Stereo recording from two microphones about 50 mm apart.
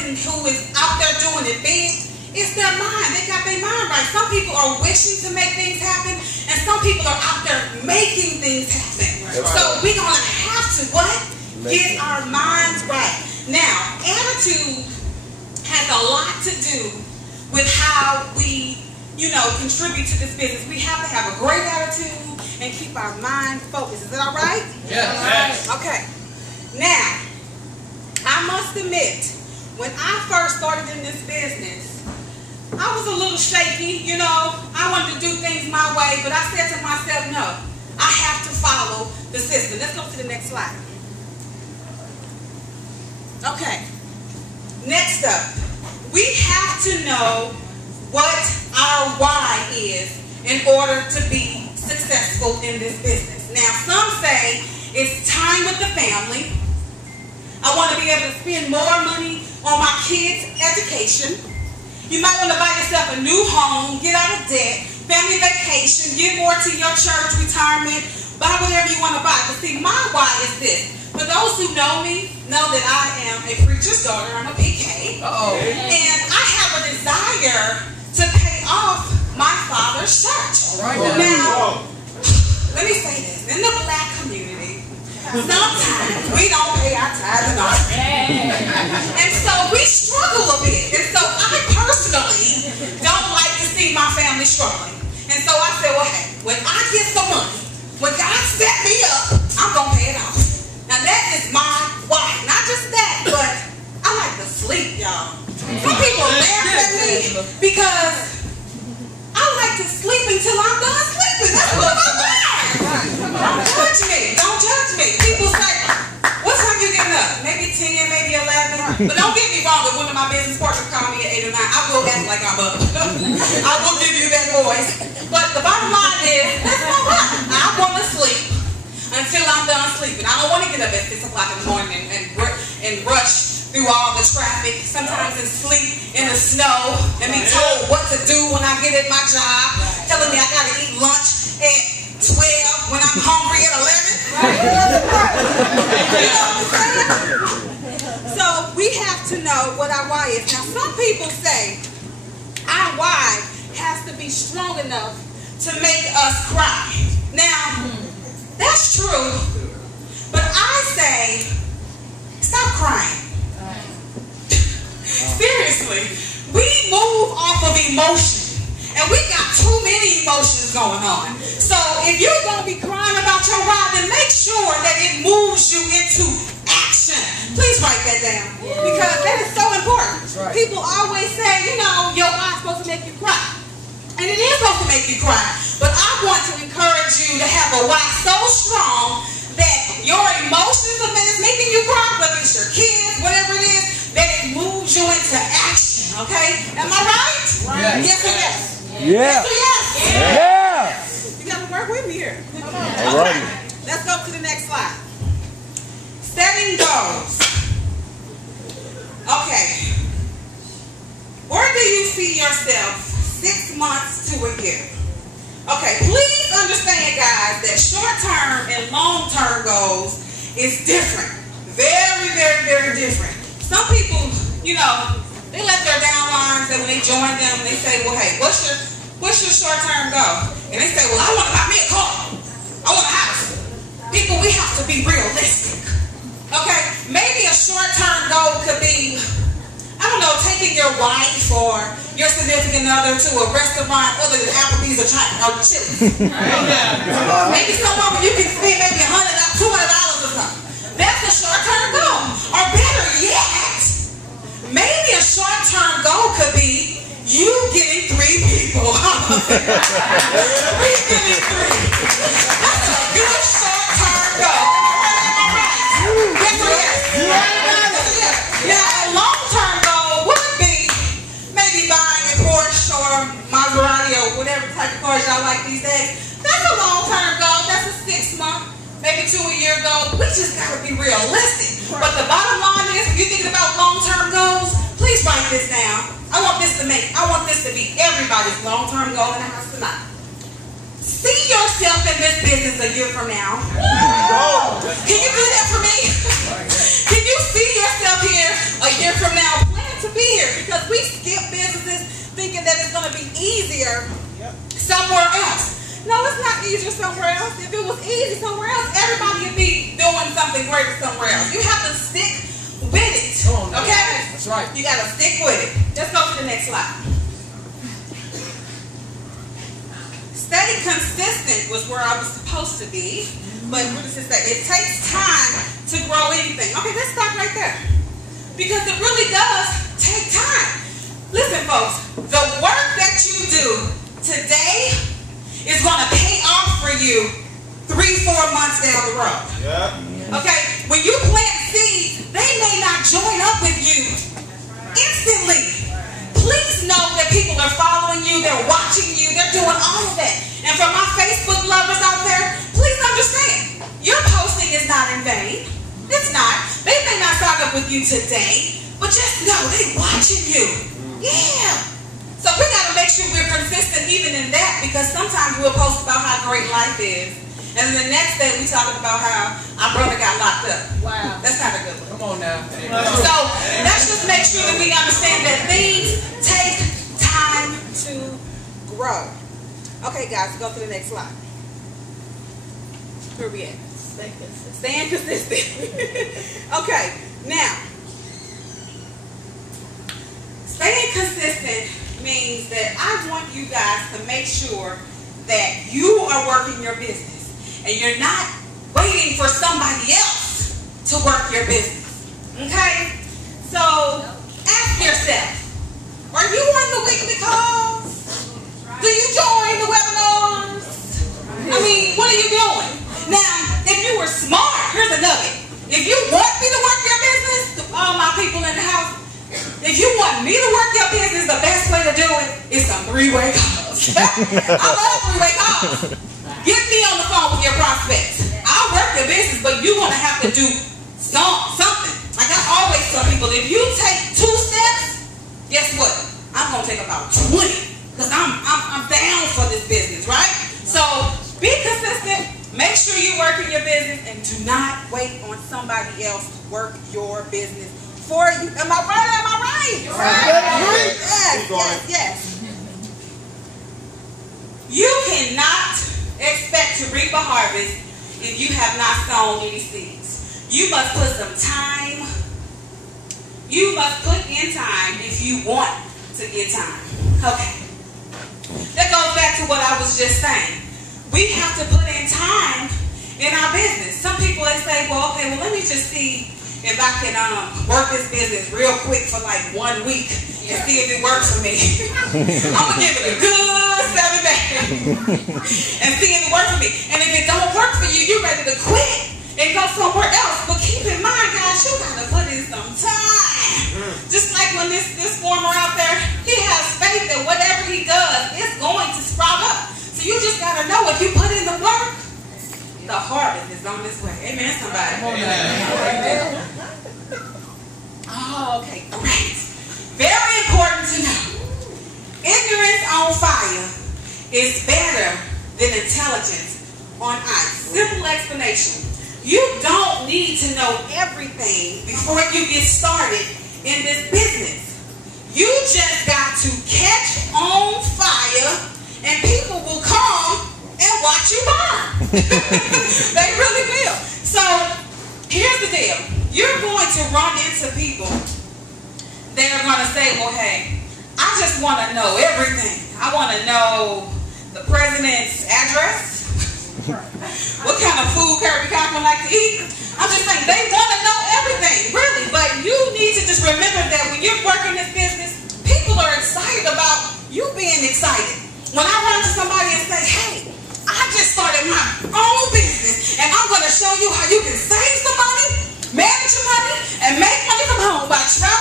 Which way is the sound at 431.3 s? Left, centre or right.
Right.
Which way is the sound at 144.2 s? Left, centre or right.
Centre.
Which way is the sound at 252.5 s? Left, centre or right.
Right.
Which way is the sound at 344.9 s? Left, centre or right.
Right.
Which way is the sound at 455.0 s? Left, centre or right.
Right.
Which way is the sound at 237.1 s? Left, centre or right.
Right.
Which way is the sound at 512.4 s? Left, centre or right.
Right.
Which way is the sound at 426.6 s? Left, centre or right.
Right.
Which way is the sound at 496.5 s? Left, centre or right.
Right.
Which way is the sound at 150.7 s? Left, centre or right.
Centre.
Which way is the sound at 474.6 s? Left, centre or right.
Right.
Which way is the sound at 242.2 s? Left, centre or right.
Right.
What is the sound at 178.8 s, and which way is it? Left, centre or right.
A woman's voice, centre.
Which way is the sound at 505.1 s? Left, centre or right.
Centre.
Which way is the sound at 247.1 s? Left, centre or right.
Right.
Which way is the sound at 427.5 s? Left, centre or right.
Right.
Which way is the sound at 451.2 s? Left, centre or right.
Centre.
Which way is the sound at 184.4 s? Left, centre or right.
Centre.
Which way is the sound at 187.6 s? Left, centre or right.
Centre.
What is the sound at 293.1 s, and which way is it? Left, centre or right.
Speech, centre.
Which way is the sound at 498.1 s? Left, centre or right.
Right.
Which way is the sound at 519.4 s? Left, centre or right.
Right.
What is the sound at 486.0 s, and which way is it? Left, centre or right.
A woman's voice, right.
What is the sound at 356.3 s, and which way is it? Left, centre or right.
Music, right.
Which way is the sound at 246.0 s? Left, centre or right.
Left.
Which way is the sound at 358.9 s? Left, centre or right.
Right.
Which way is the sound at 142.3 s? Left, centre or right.
Right.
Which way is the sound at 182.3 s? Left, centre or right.
Centre.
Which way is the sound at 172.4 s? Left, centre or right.
Centre.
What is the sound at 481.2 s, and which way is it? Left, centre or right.
A woman's voice, right.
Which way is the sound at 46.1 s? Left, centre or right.
Centre.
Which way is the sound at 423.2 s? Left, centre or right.
Right.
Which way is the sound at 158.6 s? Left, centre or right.
Right.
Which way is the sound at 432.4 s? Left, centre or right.
Right.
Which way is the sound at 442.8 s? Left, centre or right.
Right.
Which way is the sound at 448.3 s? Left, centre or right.
Centre.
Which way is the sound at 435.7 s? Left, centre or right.
Right.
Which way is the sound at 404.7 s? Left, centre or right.
Right.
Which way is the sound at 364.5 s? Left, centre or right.
Right.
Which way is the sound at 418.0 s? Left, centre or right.
Centre.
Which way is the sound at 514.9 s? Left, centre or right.
Right.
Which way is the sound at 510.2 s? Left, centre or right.
Right.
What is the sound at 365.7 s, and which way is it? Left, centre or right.
Speech, right.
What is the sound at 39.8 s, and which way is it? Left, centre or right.
Speech, centre.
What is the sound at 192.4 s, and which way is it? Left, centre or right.
Music, right.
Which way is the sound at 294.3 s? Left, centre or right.
Right.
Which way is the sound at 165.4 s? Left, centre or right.
Right.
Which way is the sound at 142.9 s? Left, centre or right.
Centre.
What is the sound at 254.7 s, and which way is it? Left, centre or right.
A woman's voice, right.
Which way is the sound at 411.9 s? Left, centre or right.
Right.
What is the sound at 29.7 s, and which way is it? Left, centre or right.
Speech, centre.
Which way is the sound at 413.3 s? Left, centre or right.
Right.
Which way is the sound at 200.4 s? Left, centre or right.
Right.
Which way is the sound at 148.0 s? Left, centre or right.
Centre.